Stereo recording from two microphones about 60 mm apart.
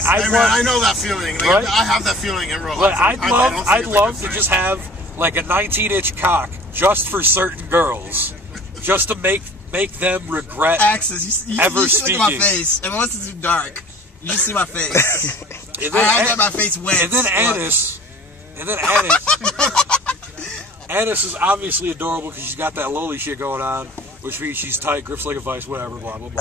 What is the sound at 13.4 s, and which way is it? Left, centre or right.
Speech, left.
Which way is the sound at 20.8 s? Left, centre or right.
Right.